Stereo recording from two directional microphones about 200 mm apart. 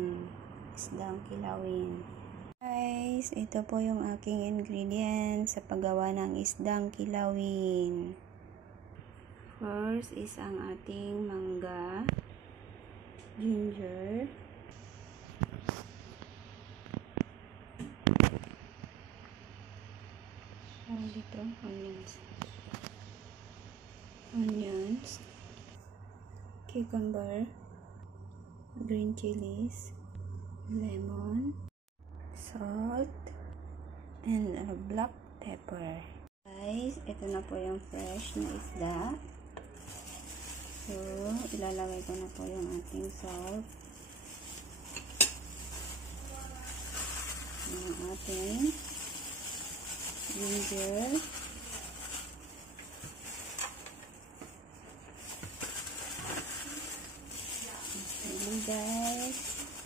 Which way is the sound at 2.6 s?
40° right (ahead or behind).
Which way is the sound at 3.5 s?
40° right (ahead or behind).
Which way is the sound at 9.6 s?
10° right (ahead or behind).